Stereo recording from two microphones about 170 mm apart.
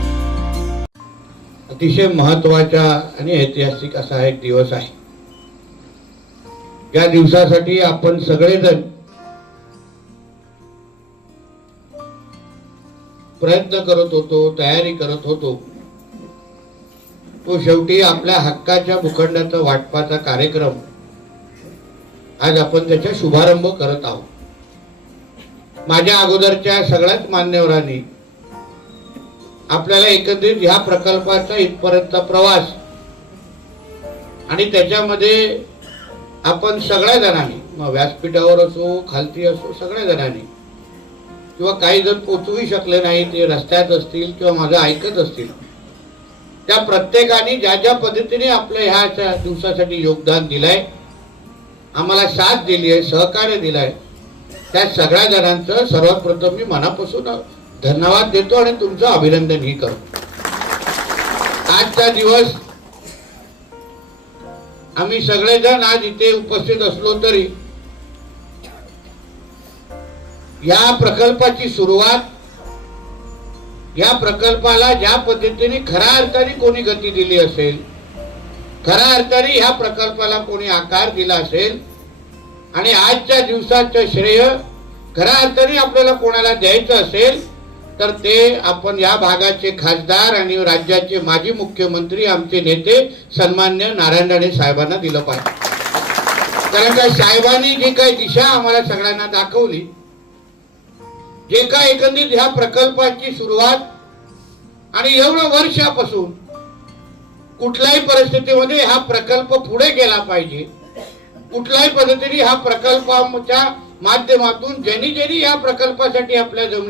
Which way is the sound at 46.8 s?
70° right (ahead or behind).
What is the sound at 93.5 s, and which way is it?
A man's voice, 65° right (ahead or behind).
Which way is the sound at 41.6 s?
70° right (ahead or behind).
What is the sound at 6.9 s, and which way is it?
Speech, 85° right.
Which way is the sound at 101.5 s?
70° right (ahead or behind).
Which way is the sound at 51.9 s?
75° right (ahead or behind).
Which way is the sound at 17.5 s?
70° right (ahead or behind).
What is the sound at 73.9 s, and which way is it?
Speech, 65° right (ahead or behind).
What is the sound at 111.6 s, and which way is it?
A man's voice, 70° right (ahead or behind).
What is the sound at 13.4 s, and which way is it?
Speech, 80° right.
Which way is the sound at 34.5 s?
75° right (ahead or behind).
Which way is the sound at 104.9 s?
70° right (ahead or behind).